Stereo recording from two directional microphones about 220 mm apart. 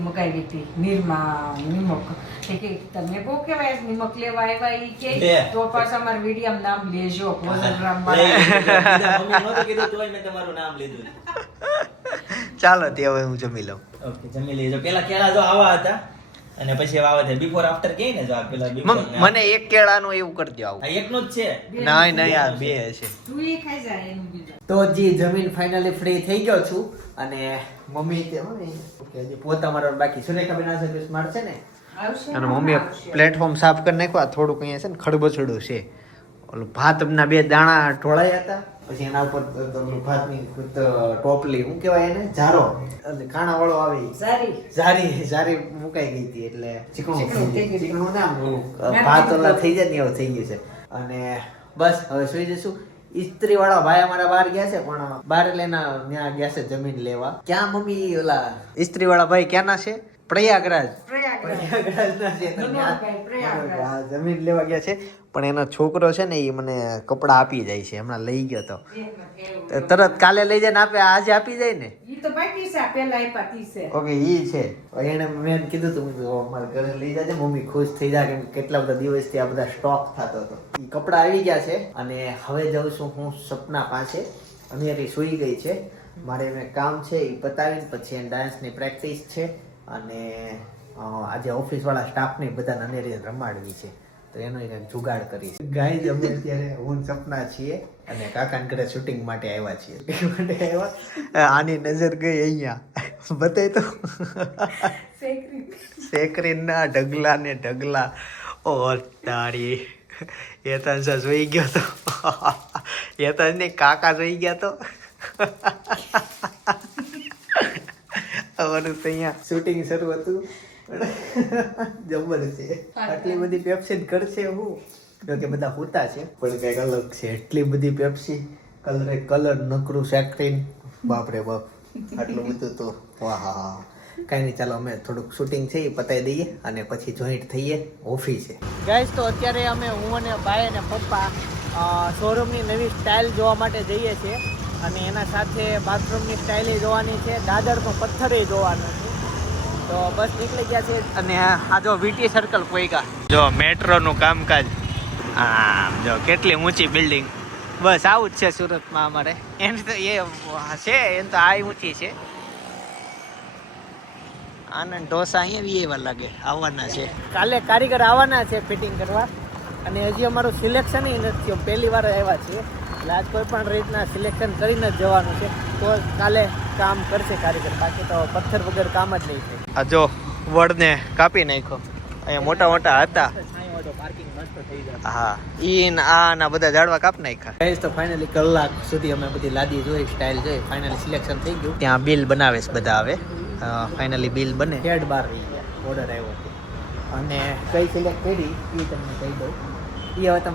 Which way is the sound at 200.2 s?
10° right (ahead or behind).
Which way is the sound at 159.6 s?
Centre (ahead or behind).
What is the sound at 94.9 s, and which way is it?
Speech, 10° right (ahead or behind).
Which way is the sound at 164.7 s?
20° left (ahead or behind).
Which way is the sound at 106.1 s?
15° left (ahead or behind).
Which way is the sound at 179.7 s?
Centre (ahead or behind).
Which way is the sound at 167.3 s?
10° right (ahead or behind).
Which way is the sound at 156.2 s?
5° right (ahead or behind).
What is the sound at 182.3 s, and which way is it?
Speech, 15° left (ahead or behind).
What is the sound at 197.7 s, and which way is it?
Speech, 10° right (ahead or behind).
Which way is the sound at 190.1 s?
5° right (ahead or behind).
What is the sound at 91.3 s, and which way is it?
Speech, 10° right (ahead or behind).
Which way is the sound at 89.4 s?
15° right (ahead or behind).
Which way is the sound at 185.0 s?
15° left (ahead or behind).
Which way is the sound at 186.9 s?
Centre (ahead or behind).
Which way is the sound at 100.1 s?
5° right (ahead or behind).